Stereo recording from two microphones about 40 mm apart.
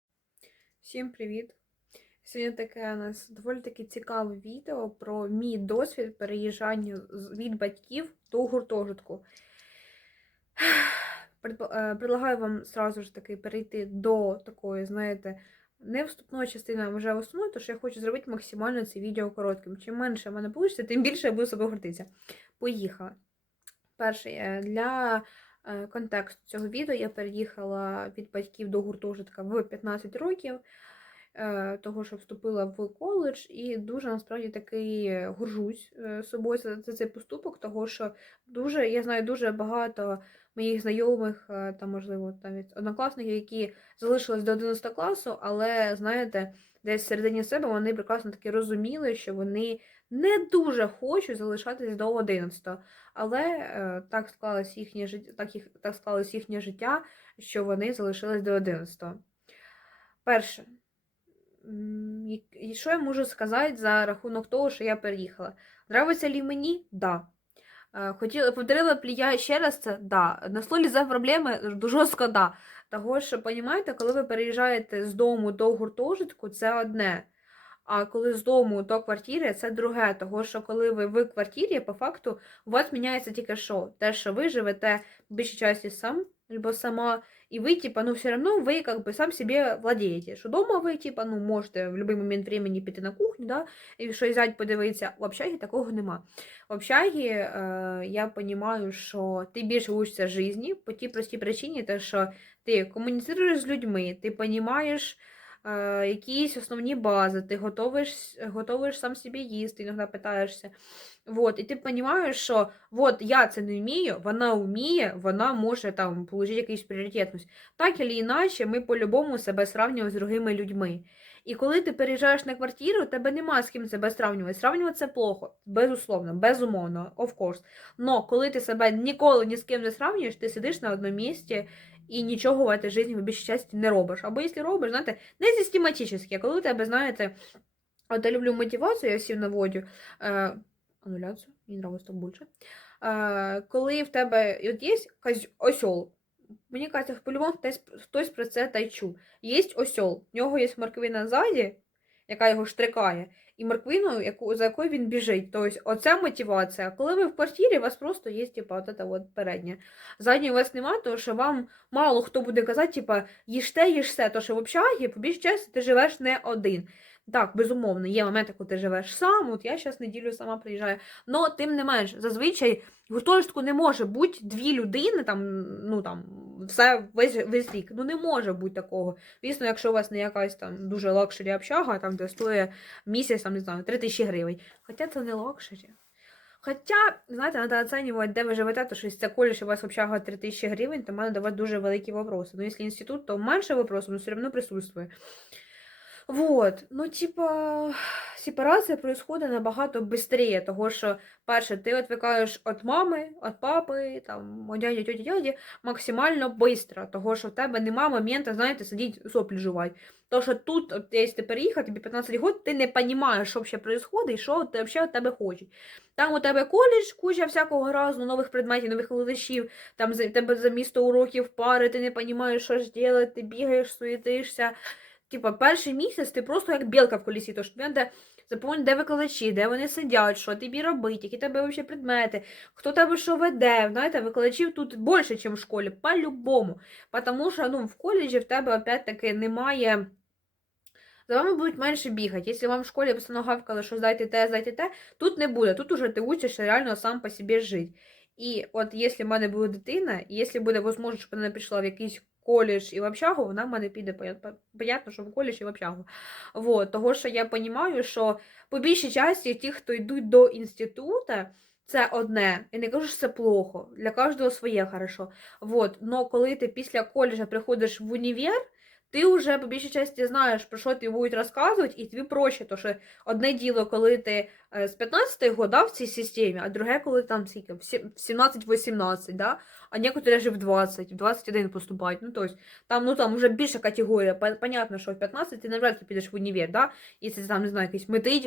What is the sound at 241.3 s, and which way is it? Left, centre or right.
Speech, left.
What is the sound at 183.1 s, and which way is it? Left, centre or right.
Speech, centre.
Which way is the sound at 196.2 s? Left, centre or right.
Left.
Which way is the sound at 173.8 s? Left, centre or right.
Left.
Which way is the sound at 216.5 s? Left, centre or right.
Centre.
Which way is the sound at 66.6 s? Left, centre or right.
Left.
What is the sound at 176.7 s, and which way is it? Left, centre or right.
A woman's voice, left.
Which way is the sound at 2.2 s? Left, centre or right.
Left.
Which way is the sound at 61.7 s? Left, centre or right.
Left.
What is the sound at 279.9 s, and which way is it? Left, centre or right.
Speech, left.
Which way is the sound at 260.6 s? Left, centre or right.
Left.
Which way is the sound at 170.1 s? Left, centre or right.
Centre.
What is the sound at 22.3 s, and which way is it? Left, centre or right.
Speech, left.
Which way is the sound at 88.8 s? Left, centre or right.
Left.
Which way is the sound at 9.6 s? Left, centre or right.
Left.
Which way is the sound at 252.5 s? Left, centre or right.
Left.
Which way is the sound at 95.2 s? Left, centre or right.
Left.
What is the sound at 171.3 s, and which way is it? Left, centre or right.
Speech, left.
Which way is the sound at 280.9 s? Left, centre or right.
Left.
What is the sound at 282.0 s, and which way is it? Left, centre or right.
Speech, left.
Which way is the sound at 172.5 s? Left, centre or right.
Left.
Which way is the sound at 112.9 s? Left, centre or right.
Left.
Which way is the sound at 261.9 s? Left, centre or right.
Left.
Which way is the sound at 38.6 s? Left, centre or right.
Left.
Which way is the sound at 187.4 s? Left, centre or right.
Left.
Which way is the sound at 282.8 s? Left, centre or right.
Left.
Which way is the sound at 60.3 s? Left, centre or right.
Left.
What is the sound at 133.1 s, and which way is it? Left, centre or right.
Speech, left.